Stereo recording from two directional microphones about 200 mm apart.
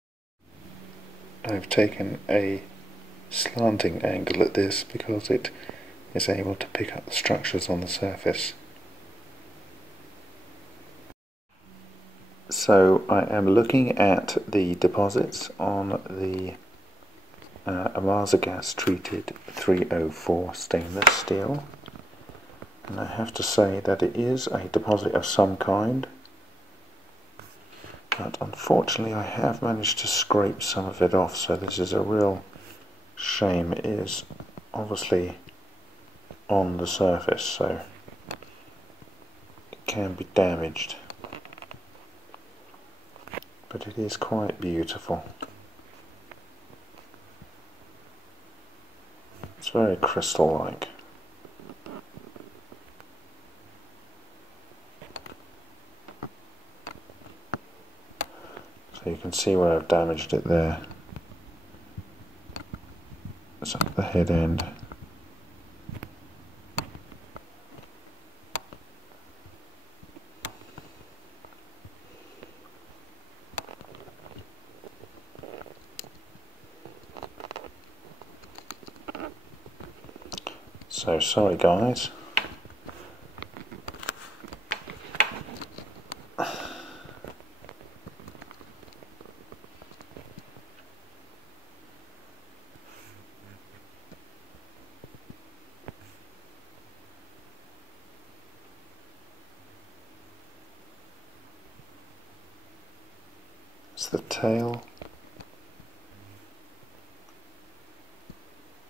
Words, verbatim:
I've taken a slanting angle at this because it is able to pick up the structures on the surface. So I am looking at the deposits on the uh, Amasa gas treated three oh four stainless steel, and I have to say that it is a deposit of some kind, but unfortunately I have managed to scrape some of it off, so this is a real shame. It is obviously on the surface, so it can be damaged, but it is quite beautiful. It's very crystal-like. So you can see where I've damaged it there. It's at the head end. So sorry guys. It's the tail.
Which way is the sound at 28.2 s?
15° left (ahead or behind).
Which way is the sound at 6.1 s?
5° left (ahead or behind).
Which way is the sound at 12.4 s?
Centre (ahead or behind).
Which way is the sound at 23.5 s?
20° left (ahead or behind).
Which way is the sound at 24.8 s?
5° left (ahead or behind).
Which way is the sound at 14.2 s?
Centre (ahead or behind).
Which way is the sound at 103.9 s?
Centre (ahead or behind).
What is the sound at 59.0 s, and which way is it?
Speech, 5° left (ahead or behind).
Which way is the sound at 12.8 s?
15° left (ahead or behind).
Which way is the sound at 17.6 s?
10° left (ahead or behind).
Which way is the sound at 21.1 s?
15° left (ahead or behind).